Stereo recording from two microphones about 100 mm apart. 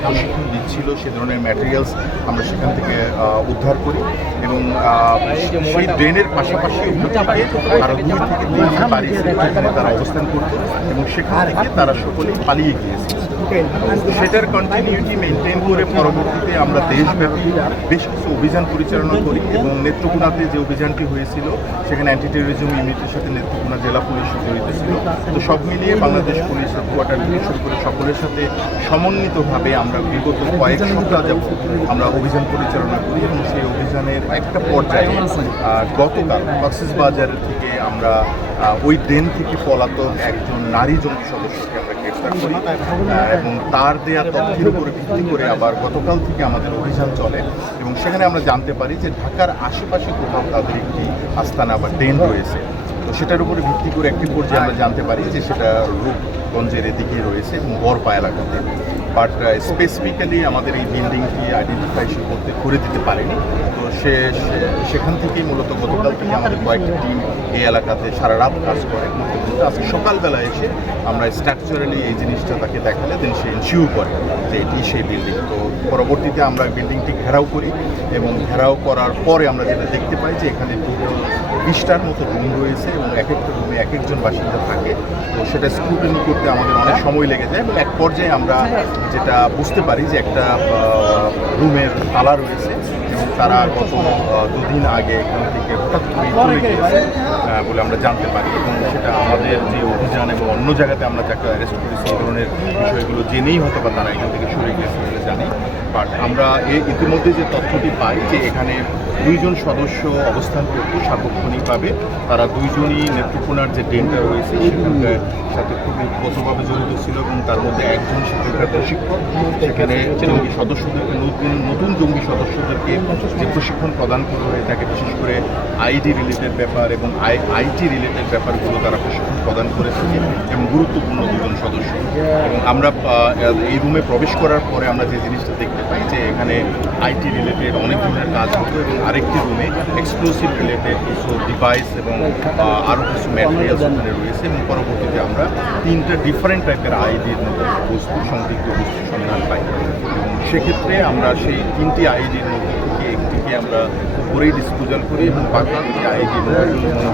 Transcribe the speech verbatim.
প্রশিক্ষণ দিচ্ছিল সে ধরনের ম্যাটেরিয়ালস আমরা সেখান থেকে উদ্ধার করি এবং সেই ড্রেনের পাশাপাশি আরও দুই থেকে তিনটি বাড়ি সেখানে তারা অবস্থান করত এবং সেখান থেকে তারা সকলেই পালিয়ে গিয়েছিল। সেটার কন্টিনিউটি মেনটেন করে পরবর্তীতে আমরা দেশব্যাপী বেশ কিছু অভিযান পরিচালনা করি এবং নেত্রকোনাতে যে অভিযানটি হয়েছিল সেখানে অ্যান্টি টেরোরিজম ইউনিটের সাথে নেত্রকোনা জেলা পুলিশ জড়িত ছিল। তো সব মিলিয়ে বাংলাদেশ পুলিশ হেডকোয়ার্টার থেকে শুরু করে সকলের সাথে সমন্বিতভাবে আমরা বিগত কয়েক সপ্তাহ যাবত আমরা অভিযান পরিচালনা করি এবং সেই অভিযানের একটা পর্যায়ে গতকাল কক্সবাজার থেকে আমরা ওই ড্রেন থেকে পলাতক একজন নারী জঙ্গি সদস্যকে আমরা গ্রেফতার করি এবং তার দেয়া তথ্যের উপরে ভিত্তি করে আবার গতকাল থেকে আমাদের অভিযান চলে এবং সেখানে আমরা জানতে পারি যে ঢাকার আশেপাশে কোথাও তাদের একটি আস্তানা বা ড্রেন রয়েছে। তো সেটার উপরে ভিত্তি করে একটি পর্যায়ে আমরা জানতে পারি যে সেটা রূপগঞ্জের এদিকে রয়েছে এবং বরপা এলাকাতে, বাট স্পেসিফিক্যালি আমাদের এই বিল্ডিংটি আইডেন্টিফাই সে করতে করে দিতে পারেনি। তো সে সেখান থেকেই মূলত গতকাল থেকে আমাদের কয়েকটি টিম এই এলাকাতে সারা রাত কাজ করে। আজকে সকালবেলা এসে আমরা স্ট্রাকচারালি এই জিনিসটা তাকে দেখালে দেন সে ইনশিওর করে যে এটি সেই বিল্ডিং। তো পরবর্তীতে আমরা বিল্ডিংটি ঘেরাও করি এবং ঘেরাও করার পরে আমরা যেটা দেখতে পাই যে এখানে বিশটার মতো রুম রয়েছে এবং এক একটা রুমে এক একজন বাসিন্দা থাকে। তো সেটা স্ক্রুটিনি করতে আমাদের অনেক সময় লেগে যায় এবং এক পর্যায়ে আমরা যেটা বুঝতে পারি যে একটা রুমের তালা রয়েছে এবং তারা গত দুদিন আগে এখান থেকে হঠাৎ করে চলে গিয়েছে বলে আমরা জানতে পারি এবং সেটা আমাদের যে অভিযান এবং অন্য জায়গাতে আমরা যাকে অ্যারেস্ট করেছি এই ধরনের বিষয়গুলো জেনেই হয়তো বা তারা এখান থেকে সরে গিয়েছে বলে জানি। বাট আমরা ইতিমধ্যে যে তথ্যটি পাই যে এখানে দুইজন সদস্য অবস্থান করত সার্বক্ষণিকভাবে, তারা দুইজনই নেত্রকোনার যে ড্রেনটা রয়েছে সেখানকার সাথে খুবই গতভাবে জড়িত ছিল এবং তার মধ্যে একজন সেখানকার প্রশিক্ষক সেখানে জঙ্গি সদস্যদেরকে নতুন নতুন জঙ্গি সদস্যদেরকে যে প্রশিক্ষণ প্রদান করা হয়ে থাকে বিশেষ করে আইডি রিলেটেড ব্যাপার এবং আই আইটি রিলেটেড ব্যাপারগুলো তারা প্রশিক্ষণ প্রদান করে থাকে এবং গুরুত্বপূর্ণ দুজন সদস্য। এবং আমরা এই রুমে প্রবেশ করার পরে আমরা যে জিনিসটা দেখতে পাই যে এখানে আইটি রিলেটেড অনেক ধরনের কাজ হতো এবং আরেকটি রুমে এক্সপ্লোসিভ রিলেটেড কিছু ডিভাইস এবং আরও কিছু ম্যাটেরিয়ালস ওখানে রয়েছে এবং পরবর্তীতে আমরা তিনটা ডিফারেন্ট টাইপের আইডির মধ্যে বস্তু সংদিগ্ধ বস্তুর সন্ধান পাই এবং সেক্ষেত্রে আমরা সেই তিনটি আইডির মধ্যে থেকে একটিকে আমরা উপরেই ডিসপোজাল করি এবং বাকি আইডির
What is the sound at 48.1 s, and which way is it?
Speech, 35° left (ahead or behind).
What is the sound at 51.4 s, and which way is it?
Speech, 35° left (ahead or behind).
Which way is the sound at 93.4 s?
30° left (ahead or behind).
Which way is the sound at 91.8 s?
25° left (ahead or behind).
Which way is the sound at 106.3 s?
15° left (ahead or behind).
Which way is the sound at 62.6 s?
30° left (ahead or behind).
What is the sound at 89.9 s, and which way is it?
Speech, 30° left (ahead or behind).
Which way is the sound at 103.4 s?
20° left (ahead or behind).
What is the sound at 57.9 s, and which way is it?
Speech, 30° left (ahead or behind).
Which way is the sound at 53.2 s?
30° left (ahead or behind).